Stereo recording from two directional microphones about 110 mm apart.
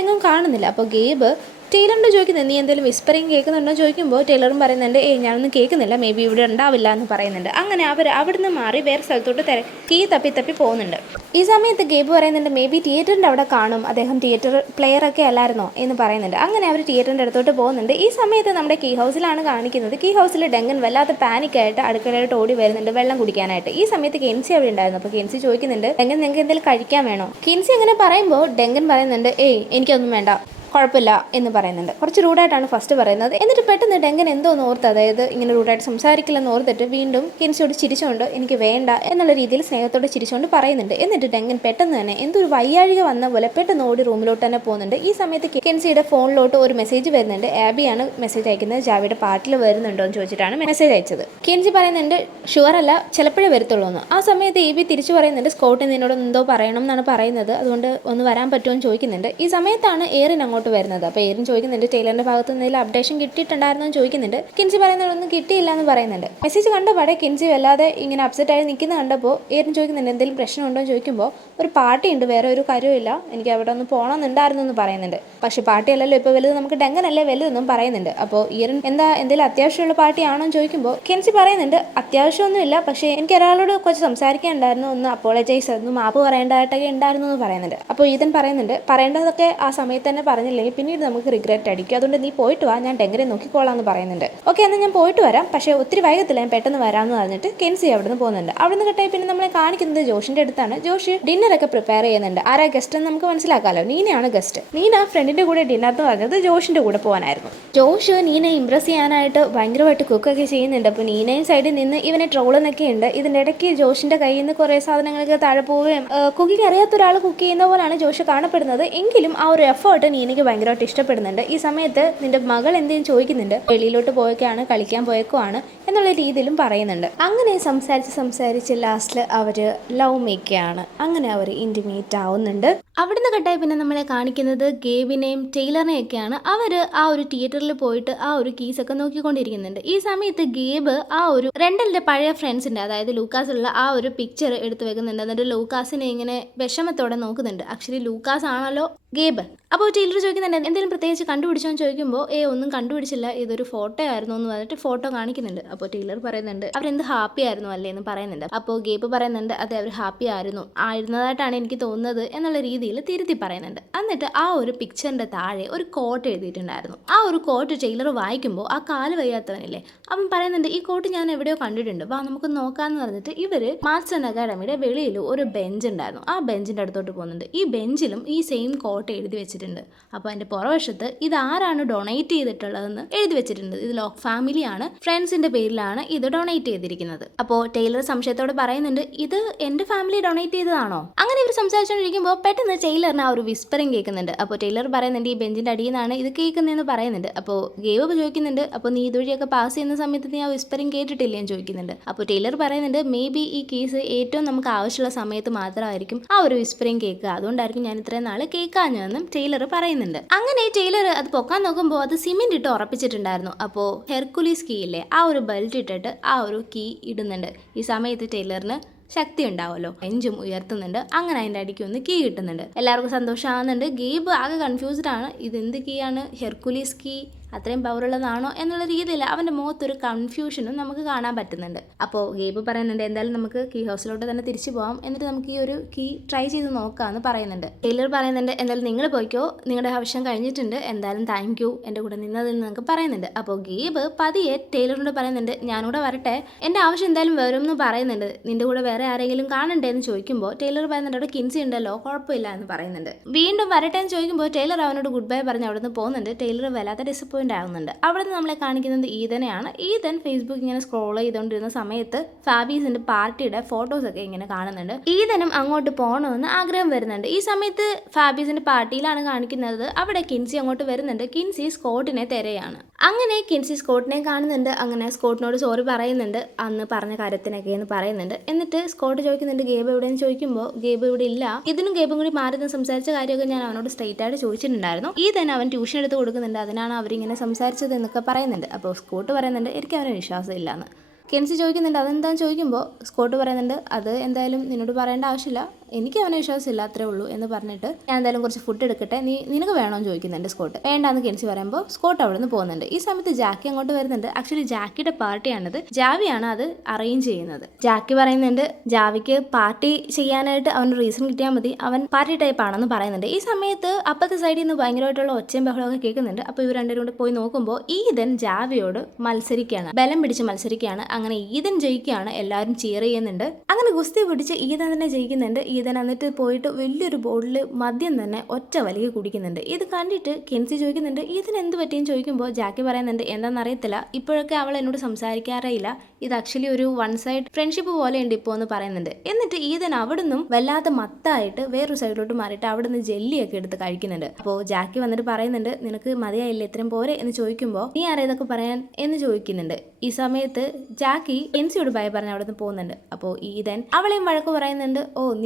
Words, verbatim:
എങ്ങും കാണുന്നില്ല. അപ്പോൾ ഗേബ് ടൈലറിൻ്റെ ചോദിക്കുന്നത് നീ എന്തെങ്കിലും വിസ്പറിങ് കേൾക്കുന്നുണ്ടോ ചോദിക്കുമ്പോൾ ടൈലറും പറയുന്നുണ്ട് ഏയ് ഞാനൊന്നും കേൾക്കുന്നില്ല, മേ ബി ഇവിടെ ഉണ്ടാവില്ല എന്ന് പറയുന്നുണ്ട്. അങ്ങനെ അവർ അവിടുന്ന് മാറി വേറെ സ്ഥലത്തോട്ട് തിര കീ തപ്പി തപ്പി പോകുന്നുണ്ട്. ഈ സമയത്ത് ഗേബ് പറയുന്നുണ്ട് മേ ബി തിയേറ്ററിൻ്റെ അവിടെ കാണും, അദ്ദേഹം തിയേറ്റർ പ്ലെയറൊക്കെ അല്ലായിരുന്നോ എന്ന് പറയുന്നുണ്ട്. അങ്ങനെ അവർ തിയേറ്ററിൻ്റെ അടുത്തോട്ട് പോകുന്നുണ്ട്. ഈ സമയത്ത് നമ്മുടെ കീ ഹൗസിലാണ് കാണിക്കുന്നത്. കീ ഹൗസിൽ ഡെങ്കൻ വല്ലാത്ത പാനിക്കായിട്ട് അടുക്കളയായിട്ട് ഓടി വരുന്നുണ്ട് വെള്ളം കുടിക്കാനായിട്ട്. ഈ സമയത്ത് കെൻസി അവിടെ ഉണ്ടായിരുന്നു. അപ്പോൾ കെൻസി ചോദിക്കുന്നുണ്ട് ഡെങ്കൻ നിങ്ങൾക്ക് എന്തെങ്കിലും കഴിക്കാൻ വേണോ? കെൻസി അങ്ങനെ പറയുമ്പോൾ ഡെങ്കൻ പറയുന്നുണ്ട് ഏയ് എനിക്കൊന്നും വേണ്ട, കുഴപ്പമില്ല എന്ന് പറയുന്നുണ്ട്. കുറച്ച് റൂഡായിട്ടാണ് ഫസ്റ്റ് പറയുന്നത്. എന്നിട്ട് പെട്ടെന്ന് ഡെങ്കൻ എന്തോന്ന് ഓർത്ത്, അതായത് ഇങ്ങനെ റൂഡായിട്ട് സംസാരിക്കില്ലെന്ന് ഓർത്തിട്ട് വീണ്ടും കെൻസിയോട് ചിരിച്ചുകൊണ്ട് എനിക്ക് വേണ്ട എന്നുള്ള രീതിയിൽ സ്നേഹത്തോടെ ചിരിച്ചുകൊണ്ട് പറയുന്നുണ്ട്. എന്നിട്ട് ഡെങ്കൻ പെട്ടെന്ന് തന്നെ എന്തൊരു വയ്യാഴിക വന്ന പോലെ പെട്ടെന്ന് ഓടി റൂമിലോട്ട് തന്നെ പോകുന്നുണ്ട്. ഈ സമയത്ത് കെൻസിയുടെ ഫോണിലോട്ട് ഒരു മെസ്സേജ് വരുന്നുണ്ട്. ആബിയാണ് മെസ്സേജ് അയക്കുന്നത്. ജാവിയുടെ പാട്ടിൽ വരുന്നുണ്ടോ എന്ന് ചോദിച്ചിട്ടാണ് മെസ്സേജ് അയച്ചത്. കെൻസി പറയുന്നുണ്ട് ഷുവർ അല്ല, ചിലപ്പോഴേ വരത്തുള്ളൂ എന്ന്. ആ സമയത്ത് എബി തിരിച്ചു പറയുന്നുണ്ട് സ്കോട്ട് നിന്നോട് എന്തോ പറയണം എന്നാണ് പറയുന്നത്, അതുകൊണ്ട് ഒന്ന് വരാൻ പറ്റുമോ എന്ന് ചോദിക്കുന്നുണ്ട്. ഈ സമയത്താണ് എയറിൻ അങ്ങോട്ട് വരുന്നത്. അപ്പോൾ എയറിൻ ചോദിക്കുന്നുണ്ട് ടൈലറിന്റെ ഭാഗത്ത് എന്തെങ്കിലും അപ്ഡേഷൻ കിട്ടിയിട്ടുണ്ടായിരുന്നോ എന്ന് ചോദിക്കുന്നുണ്ട്. കെൻസി പറയുന്നതൊന്നും കിട്ടിയില്ല എന്ന് പറയുന്നുണ്ട്. മെസ്സേജ് കണ്ടപാടെ കെൻസി വല്ലാതെ ഇങ്ങനെ അപ്സെറ്റ് ആയി നിൽക്കുന്ന കണ്ടപ്പോൾ എയറിൻ ചോദിക്കുന്നുണ്ട് എന്തെങ്കിലും പ്രശ്നമുണ്ടോ എന്ന് ചോദിക്കുമ്പോൾ ഒരു പാർട്ടി ഉണ്ട്, വേറെ ഒരു കാര്യമില്ല, എനിക്ക് അവിടെ ഒന്ന് പോകണമെന്നുണ്ടായിരുന്നു എന്ന് പറയുന്നുണ്ട്. പക്ഷേ പാർട്ടി അല്ലല്ലോ ഇപ്പോൾ വലുത്, നമുക്ക് ഡെങ്കനല്ലേ വലുതെന്നും പറയുന്നുണ്ട്. അപ്പോൾ എയറിൻ എന്താ എന്തെങ്കിലും അത്യാവശ്യമുള്ള പാർട്ടി ആണോ എന്ന് ചോദിക്കുമ്പോൾ കെൻസി പറയുന്നുണ്ട് അത്യാവശ്യമൊന്നുമില്ല, പക്ഷേ എനിക്ക് ഒരാളോട് കുറച്ച് സംസാരിക്കാനുണ്ടായിരുന്നു, ഒന്ന് അപ്പോളജൈസ് ഒന്ന് മാപ്പ് പറയേണ്ടതായിട്ടൊക്കെ ഉണ്ടായിരുന്നു എന്ന് പറയുന്നുണ്ട്. അപ്പോൾ ഈതൻ പറയുന്നുണ്ട് പറയേണ്ടതൊക്കെ ആ സമയത്ത് തന്നെ പറഞ്ഞില്ലെങ്കിൽ പിന്നീട് നമുക്ക് റിഗ്രറ്റ് അടിക്കും, അതുകൊണ്ട് നീ പോയിട്ട് വാ, ഞാൻ ഡെങ്കനെ നോക്കിക്കോളാം എന്ന് പറയുന്നുണ്ട്. ഓക്കെ എന്നാൽ ഞാൻ പോയിട്ട് വരാം, പക്ഷേ ഒത്തിരി വൈകത്തില്ല, ഞാൻ പെട്ടെന്ന് വരാമെന്ന് പറഞ്ഞിട്ട് കെൻസി അവിടെ നിന്ന് പോകുന്നുണ്ട്. അവിടെ നിന്ന് കട്ടായി പിന്നെ നമ്മളെ കാണിക്കുന്നത് ജോഷിന്റെ അടുത്താണ്. ജോഷ് ഡിന്നറൊക്കെ പ്രിപ്പയർ ചെയ്യുന്നുണ്ട്. ആരാ ഗസ്റ്റ് എന്ന് നമുക്ക് മനസ്സിലാക്കാമല്ലോ, നീനയാണ് ഗസ്റ്റ്. നീന ഫ്രണ്ടിന്റെ കൂടെ ഡിന്നർ എന്ന് പറഞ്ഞത് ജോഷിന്റെ കൂടെ പോകാനായിരുന്നു. ജോഷ് നീനെ ഇംപ്രസ് ചെയ്യാനായിട്ട് ഭയങ്കരമായിട്ട് കുക്കൊക്കെ ചെയ്യുന്നുണ്ട്. അപ്പോൾ നീനയും സൈഡിൽ നിന്ന് ഇവനെ ട്രോളെന്നൊക്കെ ഉണ്ട്. ഇതിൻ്റെ ഇടയ്ക്ക് ജോഷിന്റെ കയ്യിൽ നിന്ന് കുറേ സാധനങ്ങളൊക്കെ താഴെ പോവുകയും കുക്കിംഗ് അറിയാത്ത ഒരാൾ കുക്ക് ചെയ്യുന്ന പോലാണ് ജോഷ് കാണപ്പെടുന്നത്. എങ്കിലും ആ ഒരു എഫേർട്ട് നീനയ്ക്ക് ഭയങ്കരമായിട്ട് ഇഷ്ടപ്പെടുന്നുണ്ട്. ഈ സമയത്ത് നിന്റെ മകൾ എന്തെങ്കിലും ചോദിക്കുന്നുണ്ട്, വെളിയിലോട്ട് പോയൊക്കെയാണ് കളിക്കാൻ പോയേക്കുവാണ് എന്നുള്ള രീതിയിലും പറയുന്നുണ്ട്. അങ്ങനെ സംസാരിച്ച് സംസാരിച്ച് ലാസ്റ്റിൽ അവർ ലവ് മേക്കുകയാണ്. അങ്ങനെ അവർ ഇന്റിമേറ്റ് ആവുന്നുണ്ട്. അവിടുന്ന് കട്ടായി പിന്നെ നമ്മളെ കാണിക്കുന്നത് ഗേബിനെയും ടൈലറിനെയും ഒക്കെയാണ്. അവർ ആ ഒരു തിയേറ്ററിൽ പോയിട്ട് ആ ഒരു കീസൊക്കെ നോക്കിക്കൊണ്ടിരിക്കുന്നുണ്ട്. ഈ സമയത്ത് ഗേബ് ആ ഒരു റെൻഡലിന്റെ പഴയ ഫ്രണ്ട്സിന്റെ, അതായത് ലൂക്കാസുള്ള ആ ഒരു പിക്ചർ എടുത്ത് വെക്കുന്നുണ്ട്. എന്നിട്ട് ലൂക്കാസിനെ ഇങ്ങനെ വിഷമത്തോടെ നോക്കുന്നുണ്ട്. ആക്ച്വലി ലൂക്കാസ് ആണല്ലോ ഗേബ്. അപ്പോൾ ടൈലർ ചോദിക്കുന്നുണ്ട് എന്തെങ്കിലും പ്രത്യേകിച്ച് കണ്ടുപിടിച്ചോ എന്ന് ചോദിക്കുമ്പോൾ ഏ ഒന്നും കണ്ടുപിടിച്ചില്ല, ഇതൊരു ഫോട്ടോ ആയിരുന്നു എന്ന് പറഞ്ഞിട്ട് ഫോട്ടോ കാണിക്കുന്നുണ്ട്. അപ്പോൾ ടൈലർ പറയുന്നുണ്ട് അവരെന്ത് ഹാപ്പി ആയിരുന്നു അല്ലേ എന്ന് പറയുന്നുണ്ട്. അപ്പോൾ ഗേബ് പറയുന്നുണ്ട് അതെ അവർ ഹാപ്പി ആയിരുന്നു ആയിരുന്നതായിട്ടാണ് എനിക്ക് തോന്നുന്നത് എന്നുള്ള രീതിയിൽ തിരുത്തി പറയുന്നുണ്ട്. എന്നിട്ട് ആ ഒരു പിക്ചറിന്റെ താഴെ ഒരു കോട്ട് എഴുതിയിട്ടുണ്ടായിരുന്നു. ആ ഒരു കോട്ട് ടൈലർ വായിക്കുമ്പോൾ ആ കാല് വയ്യാത്തവനില്ലേ അവൻ പറയുന്നുണ്ട് ഈ കോട്ട് ഞാൻ എവിടെയോ കണ്ടിട്ടുണ്ട്, വാ നമുക്ക് നോക്കാന്ന് പറഞ്ഞിട്ട് ഇവര് മാസ്റ്റർ അക്കാഡമിയുടെ വെളിയിൽ ഒരു ബെഞ്ച് ഉണ്ടായിരുന്നു. ആ ബെഞ്ചിന്റെ അടുത്തോട്ട് പോകുന്നുണ്ട്. ഈ ബെഞ്ചിലും ഈ സെയിം കോട്ട് എഴുതി വെച്ചിട്ടുണ്ട്. അപ്പോൾ അതിൻ്റെ പുറവശത്ത് ഇതാരാണ് ഡൊണേറ്റ് ചെയ്തിട്ടുള്ളതെന്ന് എഴുതി വെച്ചിട്ടുണ്ട്. ഇത് ലോക്ക് ഫാമിലിയാണ്, ഫ്രണ്ട്സിൻ്റെ പേരിലാണ് ഇത് ഡൊണേറ്റ് ചെയ്തിരിക്കുന്നത്. അപ്പോൾ ടൈലർ സംശയത്തോടെ പറയുന്നുണ്ട്, ഇത് എൻ്റെ ഫാമിലി ഡൊണേറ്റ് ചെയ്തതാണോ? അങ്ങനെ ഇവർ സംസാരിച്ചുകൊണ്ടിരിക്കുമ്പോൾ പെട്ടെന്ന് ടൈലറിന് ആ ഒരു വിസ്പറിങ് കേൾക്കുന്നുണ്ട്. അപ്പോൾ ടൈലർ പറയുന്നുണ്ട്, ഈ ബെഞ്ചിൻ്റെ അടിയിൽ നിന്നാണ് ഇത് കേൾക്കുന്നതെന്ന് പറയുന്നുണ്ട്. അപ്പോൾ ഗേവ് ചോദിക്കുന്നുണ്ട്, അപ്പോൾ നീ ഇതുവഴിയൊക്കെ പാസ് ചെയ്യുന്ന സമയത്ത് നീ ആ വിസ്പറിങ് കേട്ടിട്ടില്ലേ എന്ന് ചോദിക്കുന്നുണ്ട്. അപ്പോൾ ടൈലർ പറയുന്നുണ്ട്, മേ ബി ഈ കേസ് ഏറ്റവും നമുക്ക് ആവശ്യമുള്ള സമയത്ത് മാത്രമായിരിക്കും ആ ഒരു വിസ്പറിങ് കേൾക്കുക, അതുകൊണ്ടായിരിക്കും ഞാൻ ഇത്രയും നാൾ കേൾക്കാഞ്ഞതെന്നും ടൈലർ പറയുന്നുണ്ട്. അങ്ങനെ ടൈലർ അത് പൊക്കാൻ നോക്കുമ്പോൾ അത് സിമെന്റ് ഇട്ട് ഉറപ്പിച്ചിട്ടുണ്ടായിരുന്നു. അപ്പോൾ ഹെർക്കുലീസ് കീ ഇല്ലേ, ആ ഒരു ബെൽറ്റ് ഇട്ടിട്ട് ആ ഒരു കീ ഇടുന്നുണ്ട്. ഈ സമയത്ത് ടൈലറിന് ശക്തി ഉണ്ടാവുമല്ലോ, ബെഞ്ചും ഉയർത്തുന്നുണ്ട്. അങ്ങനെ അതിൻ്റെ അടിക്ക് ഒന്ന് കീ കിട്ടുന്നുണ്ട്. എല്ലാവർക്കും സന്തോഷമാകുന്നുണ്ട്. ഗേബ് ആകെ കൺഫ്യൂസ്ഡ് ആണ്, ഇതെന്ത് കീ ആണ്, ഹെർക്കുലീസ് കീ അത്രയും പവറുള്ളതാണോ എന്നുള്ള രീതിയിൽ അവൻ്റെ മുഖത്തൊരു കൺഫ്യൂഷനും നമുക്ക് കാണാൻ പറ്റുന്നുണ്ട്. അപ്പോൾ ഗേബ് പറയുന്നുണ്ട്, എന്തായാലും നമുക്ക് കീ ഹൗസിലോട്ട് തന്നെ തിരിച്ചു പോകാം, എന്നിട്ട് നമുക്ക് ഈ ഒരു കീ ട്രൈ ചെയ്ത് നോക്കാമെന്ന് പറയുന്നുണ്ട്. ടൈലർ പറയുന്നുണ്ട്, എന്തായാലും നിങ്ങൾ പോയിക്കോ, നിങ്ങളുടെ ആവശ്യം കഴിഞ്ഞിട്ടുണ്ട്, എന്തായാലും താങ്ക് യു എൻ്റെ കൂടെ നിന്നതിൽ നിങ്ങൾക്ക് പറയുന്നുണ്ട്. അപ്പോൾ ഗേബ് പതിയെ ടൈലറിനോട് പറയുന്നുണ്ട്, ഞാനിവിടെ വരട്ടെ, എൻ്റെ ആവശ്യം എന്തായാലും വരും എന്ന് പറയുന്നുണ്ട്. നിൻ്റെ കൂടെ വേറെ ആരെങ്കിലും കാണണ്ടേ എന്ന് ചോദിക്കുമ്പോൾ ടൈലർ പറയുന്നുണ്ട്, അവിടെ കിൻസി ഉണ്ടല്ലോ, കുഴപ്പമില്ല എന്ന് പറയുന്നുണ്ട്. വീണ്ടും വരട്ടെ എന്ന് ചോദിക്കുമ്പോൾ ടൈലർ അവനോട് ഗുഡ് ബൈ പറഞ്ഞ് അവിടെ നിന്ന് പോകുന്നുണ്ട്. ടൈലർ വല്ലാത്ത ഡിസപ്പോയിന്റ് ആകുന്നുണ്ട്. അവിടെ നിന്ന് നമ്മളെ കാണിക്കുന്നത് ഈതനെയാണ്. ഈതൻ ഫേസ്ബുക്ക് ഇങ്ങനെ സ്ക്രോൾ ചെയ്തുകൊണ്ടിരുന്ന സമയത്ത് ഫാബീസിന്റെ പാർട്ടിയുടെ ഫോട്ടോസ് ഒക്കെ ഇങ്ങനെ കാണുന്നുണ്ട്. ഈതനും അങ്ങോട്ട് പോകണമെന്ന് ആഗ്രഹം വരുന്നുണ്ട്. ഈ സമയത്ത് ഫാബീസിന്റെ പാർട്ടിയിലാണ് കാണിക്കുന്നത്. അവിടെ കിൻസി അങ്ങോട്ട് വരുന്നുണ്ട്. കിൻസി സ്കോട്ടിനെ തിരയാണ്. അങ്ങനെ കിൻസി സ്കോട്ടിനെ കാണുന്നുണ്ട്. അങ്ങനെ സ്കോട്ടിനോട് സോറി പറയുന്നുണ്ട്, അന്ന് പറഞ്ഞ കാര്യത്തിനൊക്കെ എന്ന് പറയുന്നുണ്ട്. എന്നിട്ട് സ്കോട്ട് ചോദിക്കുന്നുണ്ട്, ഗേബ് എവിടെയെന്ന് ചോദിക്കുമ്പോൾ ഗേബ് ഇവിടെ ഇല്ല. ഇതിനും ഗേബും കൂടി മാറി നിന്ന് സംസാരിച്ച കാര്യമൊക്കെ ഞാൻ അവനോട് സ്ട്രൈറ്റ് ആയിട്ട് ചോദിച്ചിട്ടുണ്ടായിരുന്നു. ഈ തന്നെ അവൻ ട്യൂഷൻ എടുത്ത് കൊടുക്കുന്നുണ്ട്, അതിനാണ് അവരിങ്ങനെ സംസാരിച്ചത് എന്നൊക്കെ പറയുന്നുണ്ട്. അപ്പോൾ സ്കോട്ട് പറയുന്നുണ്ട്, എനിക്ക് അവന് വിശ്വാസം ഇല്ലാന്ന്. കെൻസി ചോദിക്കുന്നുണ്ട്, അതെന്താന്ന് ചോദിക്കുമ്പോൾ സ്കോട്ട് പറയുന്നുണ്ട്, അത് എന്തായാലും നിന്നോട് പറയേണ്ട ആവശ്യമില്ല, എനിക്ക് അവനെ വിശ്വാസമില്ല, അത്രേ ഉള്ളൂ എന്ന് പറഞ്ഞിട്ട് ഞാൻ എന്തായാലും കുറച്ച് ഫുഡ് എടുക്കട്ടെ, നീ നിനക്ക് വേണമെന്ന് ചോദിക്കുന്നുണ്ട് സ്കോട്ട്. വേണ്ടാന്ന് കെൻസി പറയുമ്പോൾ സ്കോട്ട് അവിടെ നിന്ന് പോകുന്നുണ്ട്. ഈ സമയത്ത് ജാക്കി അങ്ങോട്ട് വരുന്നുണ്ട്. ആക്ച്വലി ജാക്കിയുടെ പാർട്ടിയാണിത്, ജാവിയാണ് അത് അറേഞ്ച് ചെയ്യുന്നത്. ജാക്കി പറയുന്നുണ്ട്, ജാവിക്ക് പാർട്ടി ചെയ്യാനായിട്ട് അവന് റീസൺ കിട്ടിയാൽ മതി, അവൻ പാർട്ടി ടൈപ്പ് ആണെന്ന് പറയുന്നുണ്ട്. ഈ സമയത്ത് അപ്പത്തെ സൈഡിൽ നിന്ന് ഭയങ്കരമായിട്ടുള്ള ഒച്ചയും ബഹളമൊക്കെ കേൾക്കുന്നുണ്ട്. അപ്പോൾ ഇവർ രണ്ടുപേരും കൂടെ പോയി നോക്കുമ്പോൾ ഈതൻ ജാവിയോട് മത്സരിക്കുകയാണ്, ബലം പിടിച്ച് മത്സരിക്കുകയാണ്. അങ്ങനെ ഈതൻ ജയിക്കുകയാണ്, എല്ലാവരും ചിയർ ചെയ്യുന്നുണ്ട്. അങ്ങനെ ഗുസ്തി പിടിച്ച് ഈതൻ തന്നെ ജയിക്കുന്നുണ്ട്. ഈതൻ എന്നിട്ട് പോയിട്ട് വലിയൊരു ബോട്ടിൽ മദ്യം തന്നെ ഒറ്റ വലിയ കുടിക്കുന്നുണ്ട്. ഇത് കണ്ടിട്ട് കെൻസി ചോദിക്കുന്നുണ്ട്, ഈതൻ എന്ത് പറ്റിയെന്ന് ചോദിക്കുമ്പോൾ ജാക്കി പറയുന്നുണ്ട്, എന്താണെന്നറിയത്തില്ല, ഇപ്പോഴൊക്കെ അവൾ എന്നോട് സംസാരിക്കാറേ ഇല്ല, ഇത് ആക്ച്വലി ഒരു വൺ സൈഡ് ഫ്രണ്ട്ഷിപ്പ് പോലെ ഉണ്ട് ഇപ്പോൾ എന്ന് പറയുന്നുണ്ട്. എന്നിട്ട് ഈതൻ അവിടുന്നും വല്ലാതെ മത്തായിട്ട് വേറൊരു സൈഡിലോട്ട് മാറിയിട്ട് അവിടുന്ന് ജെല്ലിയൊക്കെ എടുത്ത് കഴിക്കുന്നുണ്ട്. അപ്പോൾ ജാക്കി വന്നിട്ട് പറയുന്നുണ്ട്, നിനക്ക് മതിയായില്ലേ, ഇത്രയും പോരെ എന്ന് ചോദിക്കുമ്പോൾ നീ ആരാ ഇതൊക്കെ പറയാൻ എന്ന് ചോദിക്കുന്നുണ്ട്. ഈ സമയത്ത് ജാക്കി കെൻസിയോട് ഭയ പറഞ്ഞ് അവിടെ നിന്ന് പോകുന്നുണ്ട്. അപ്പോൾ ഈതൻ അവളെയും വഴക്ക് പറയുന്നുണ്ട്, ഓ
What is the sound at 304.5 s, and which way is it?
A woman's voice, 5° right (ahead or behind).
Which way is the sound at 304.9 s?
10° left (ahead or behind).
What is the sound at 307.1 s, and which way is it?
A woman's voice, 15° left (ahead or behind).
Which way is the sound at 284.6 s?
5° right (ahead or behind).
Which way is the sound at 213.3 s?
5° right (ahead or behind).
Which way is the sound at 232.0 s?
20° left (ahead or behind).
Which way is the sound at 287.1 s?
20° right (ahead or behind).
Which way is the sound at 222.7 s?
10° right (ahead or behind).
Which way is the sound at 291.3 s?
30° right (ahead or behind).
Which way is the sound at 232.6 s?
5° left (ahead or behind).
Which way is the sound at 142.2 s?
Centre (ahead or behind).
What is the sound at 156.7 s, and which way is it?
A woman's voice, centre (ahead or behind).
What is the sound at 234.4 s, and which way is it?
A woman's voice, 30° left (ahead or behind).